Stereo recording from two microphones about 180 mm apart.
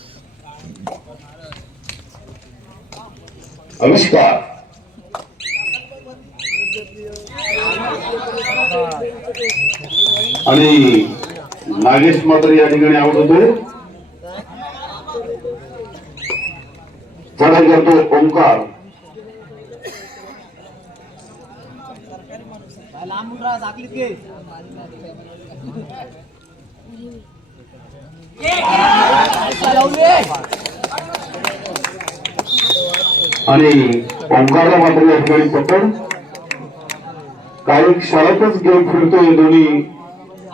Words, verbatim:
आविष्कार आणि नागेश मात्र या ठिकाणी आउट होतो. चढाई करतो ओंकार. आणि ओंकारला मात्र या ठिकाणी पकड. काही क्षणातच गेम फिरतोय दोन्ही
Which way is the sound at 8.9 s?
50° left (ahead or behind).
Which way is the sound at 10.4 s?
10° left (ahead or behind).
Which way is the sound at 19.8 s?
55° right (ahead or behind).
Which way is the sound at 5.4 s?
35° left (ahead or behind).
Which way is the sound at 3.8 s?
40° left (ahead or behind).